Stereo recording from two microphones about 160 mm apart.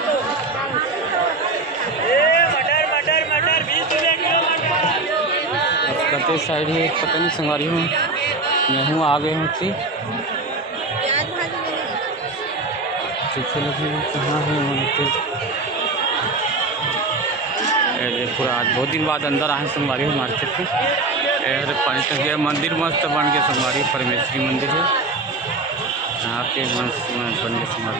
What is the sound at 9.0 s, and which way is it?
Speech, 30° left (ahead or behind).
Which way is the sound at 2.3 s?
80° left.